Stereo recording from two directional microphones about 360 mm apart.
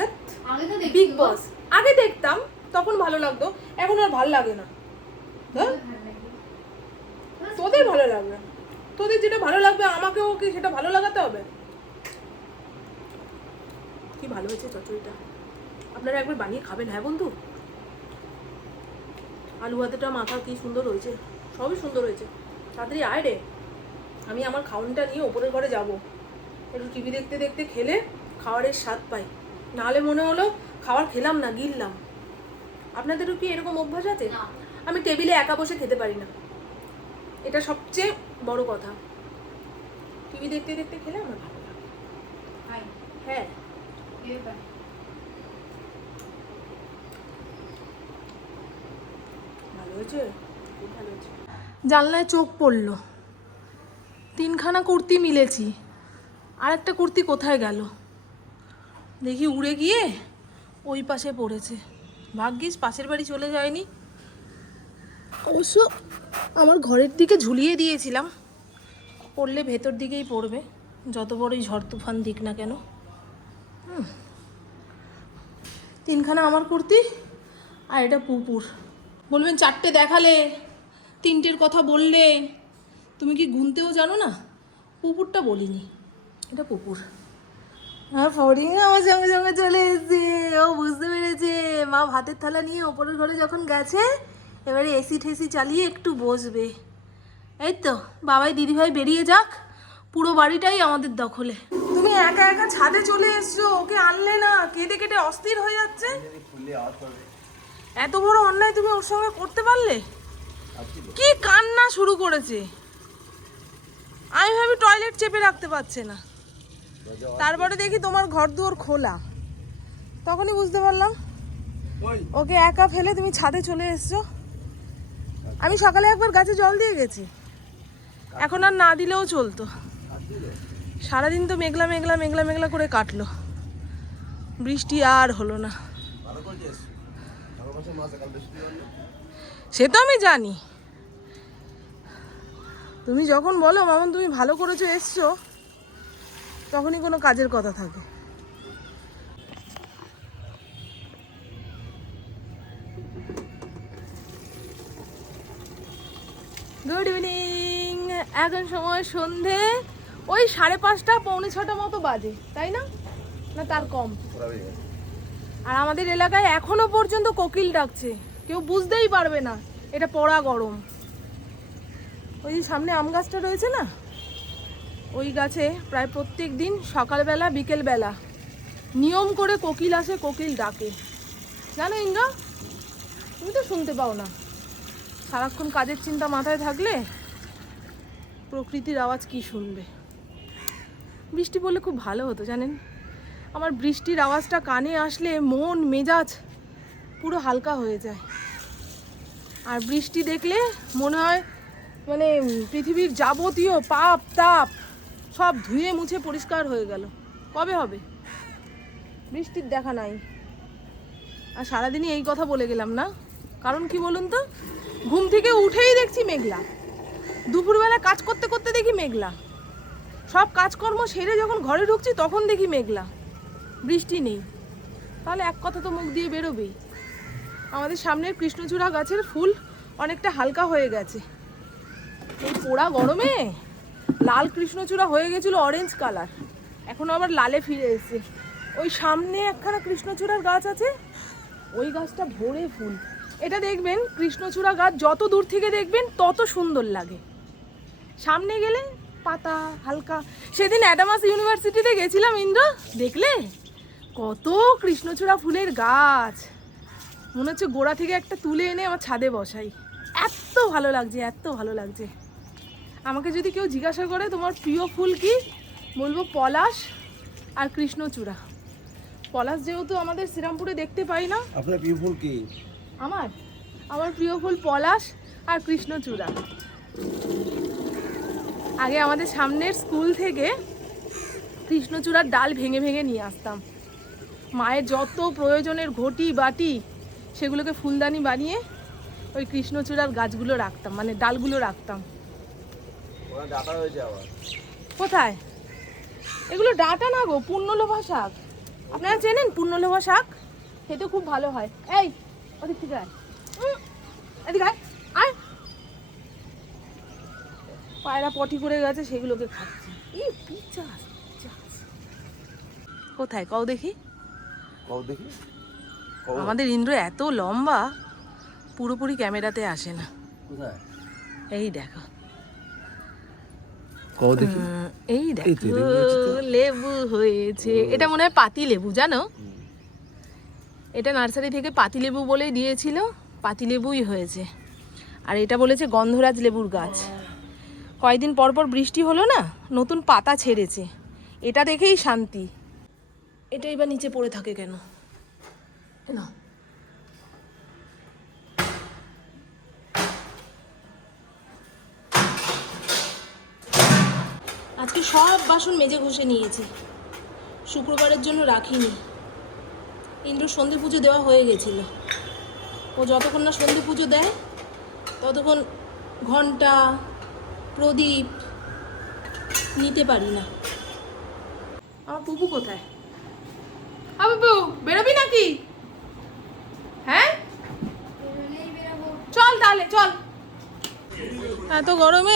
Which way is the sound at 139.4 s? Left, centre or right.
Centre.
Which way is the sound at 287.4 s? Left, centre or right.
Centre.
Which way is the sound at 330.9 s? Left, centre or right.
Centre.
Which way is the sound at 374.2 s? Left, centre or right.
Centre.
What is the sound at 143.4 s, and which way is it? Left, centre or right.
Speech, centre.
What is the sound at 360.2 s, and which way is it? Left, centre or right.
Speech, centre.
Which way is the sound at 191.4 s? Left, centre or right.
Centre.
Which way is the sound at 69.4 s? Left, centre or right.
Centre.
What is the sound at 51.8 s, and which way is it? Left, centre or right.
A woman's voice, centre.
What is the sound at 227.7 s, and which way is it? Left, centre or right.
Speech, centre.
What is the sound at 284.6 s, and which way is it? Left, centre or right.
A woman's voice, centre.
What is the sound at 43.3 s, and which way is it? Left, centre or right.
A woman's voice, centre.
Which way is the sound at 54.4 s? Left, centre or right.
Centre.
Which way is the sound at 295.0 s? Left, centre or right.
Centre.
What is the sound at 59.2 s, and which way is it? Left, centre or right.
Speech, centre.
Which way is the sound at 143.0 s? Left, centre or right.
Centre.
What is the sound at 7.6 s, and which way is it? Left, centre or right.
A woman's voice, centre.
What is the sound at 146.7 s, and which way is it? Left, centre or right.
Speech, centre.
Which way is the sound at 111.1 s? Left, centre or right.
Centre.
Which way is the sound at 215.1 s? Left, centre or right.
Centre.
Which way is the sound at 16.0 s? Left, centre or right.
Centre.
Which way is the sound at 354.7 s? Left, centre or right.
Centre.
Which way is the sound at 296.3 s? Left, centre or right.
Centre.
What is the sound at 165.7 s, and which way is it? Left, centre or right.
Speech, centre.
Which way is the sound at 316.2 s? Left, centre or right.
Centre.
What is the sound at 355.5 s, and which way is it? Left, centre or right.
A woman's voice, centre.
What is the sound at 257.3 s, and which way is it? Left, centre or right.
A woman's voice, centre.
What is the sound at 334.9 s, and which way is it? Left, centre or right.
Speech, centre.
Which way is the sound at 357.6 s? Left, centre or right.
Centre.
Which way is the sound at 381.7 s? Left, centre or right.
Centre.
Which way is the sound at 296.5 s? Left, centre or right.
Centre.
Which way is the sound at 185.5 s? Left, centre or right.
Centre.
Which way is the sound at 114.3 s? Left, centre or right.
Centre.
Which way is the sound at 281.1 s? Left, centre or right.
Centre.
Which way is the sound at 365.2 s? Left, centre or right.
Centre.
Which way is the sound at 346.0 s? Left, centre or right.
Centre.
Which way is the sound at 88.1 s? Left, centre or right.
Centre.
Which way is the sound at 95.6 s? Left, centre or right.
Centre.